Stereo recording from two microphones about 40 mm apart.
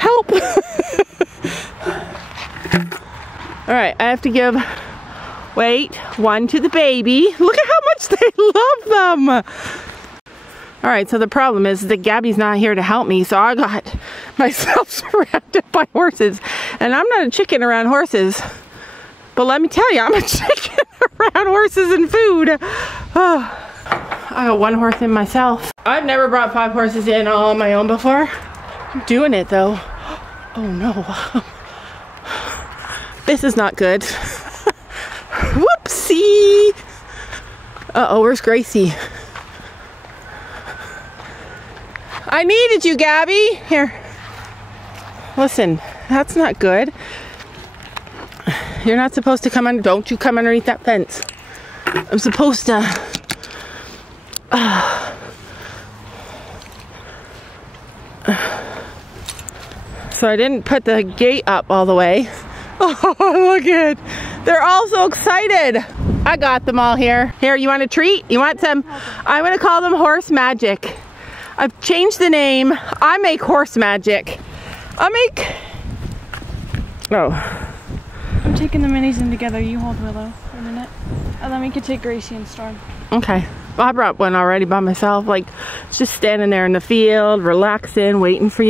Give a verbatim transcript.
Help! Alright, I have to give, wait, one to the baby. Look at how much they love them! Alright, so the problem is that Gabby's not here to help me, so I got myself surrounded by horses. And I'm not a chicken around horses. But let me tell you, I'm a chicken around horses and food. Oh, I got one horse in myself. I've never brought five horses in all on my own before. I'm doing it though. Oh no. This is not good. Whoopsie. Uh-oh, where's Gracie? I needed you, Gabby. Here. Listen, that's not good. You're not supposed to come under, don't you come underneath that fence. I'm supposed to, uh, so I didn't put the gate up all the way. Oh, look at it. They're all so excited. I got them all here. Here, you want a treat? You want some? I'm gonna call them Horse Magic. I've changed the name. I make horse magic. I make, oh. I'm taking the minis in together. You hold Willow for a minute. And then we could take Gracie and Storm. Okay. Well, I brought one already by myself. Like, it's just standing there in the field, relaxing, waiting for you.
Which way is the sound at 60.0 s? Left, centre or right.
Left.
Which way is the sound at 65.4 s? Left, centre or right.
Centre.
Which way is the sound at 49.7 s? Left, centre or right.
Centre.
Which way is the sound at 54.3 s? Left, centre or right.
Left.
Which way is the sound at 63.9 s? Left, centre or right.
Left.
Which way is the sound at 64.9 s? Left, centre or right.
Left.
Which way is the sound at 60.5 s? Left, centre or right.
Centre.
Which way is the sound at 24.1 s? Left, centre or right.
Centre.